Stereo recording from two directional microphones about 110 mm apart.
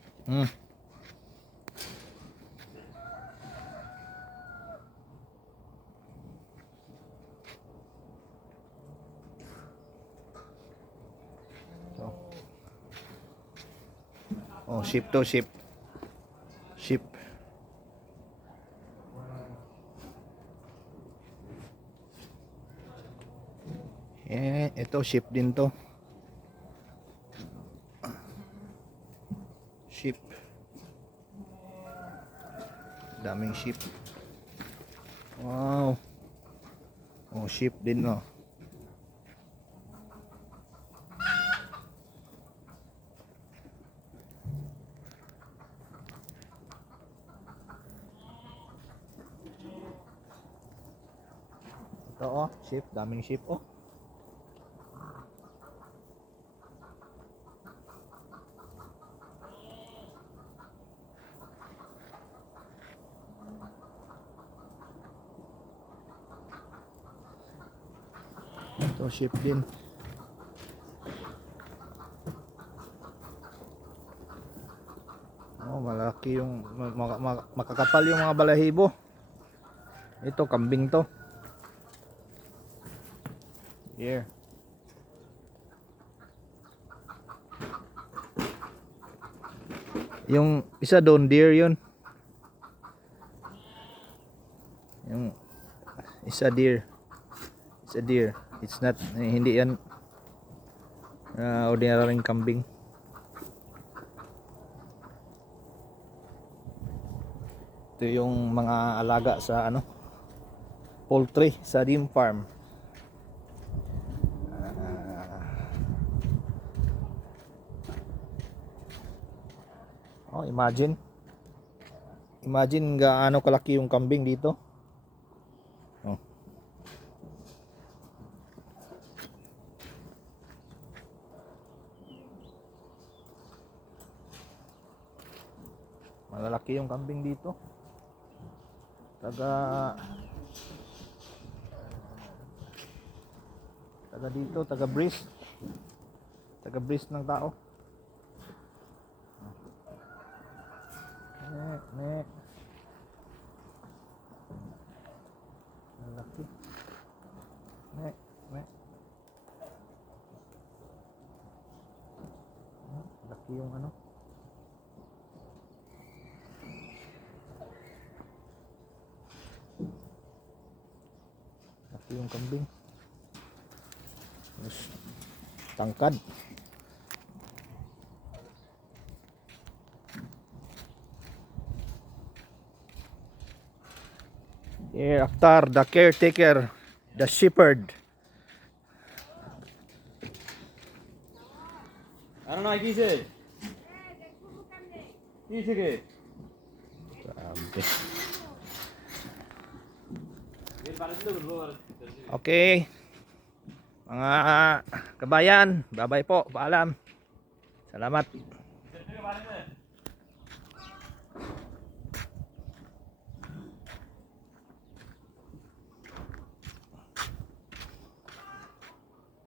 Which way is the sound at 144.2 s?
45° left (ahead or behind).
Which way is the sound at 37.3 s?
20° left (ahead or behind).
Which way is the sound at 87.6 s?
15° right (ahead or behind).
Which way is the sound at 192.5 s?
30° right (ahead or behind).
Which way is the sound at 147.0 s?
45° left (ahead or behind).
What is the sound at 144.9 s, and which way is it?
Speech, 45° left (ahead or behind).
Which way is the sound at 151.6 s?
40° left (ahead or behind).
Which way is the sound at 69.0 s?
45° right (ahead or behind).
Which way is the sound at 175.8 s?
50° left (ahead or behind).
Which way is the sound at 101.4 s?
25° left (ahead or behind).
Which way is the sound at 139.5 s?
25° left (ahead or behind).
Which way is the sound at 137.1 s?
Centre (ahead or behind).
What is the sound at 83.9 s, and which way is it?
Speech, 15° left (ahead or behind).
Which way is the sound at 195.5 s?
30° right (ahead or behind).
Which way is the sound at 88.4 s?
25° right (ahead or behind).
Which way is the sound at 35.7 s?
5° left (ahead or behind).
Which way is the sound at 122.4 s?
35° left (ahead or behind).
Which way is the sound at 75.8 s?
30° right (ahead or behind).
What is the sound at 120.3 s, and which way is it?
Speech, 30° left (ahead or behind).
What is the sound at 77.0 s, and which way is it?
Speech, 35° right (ahead or behind).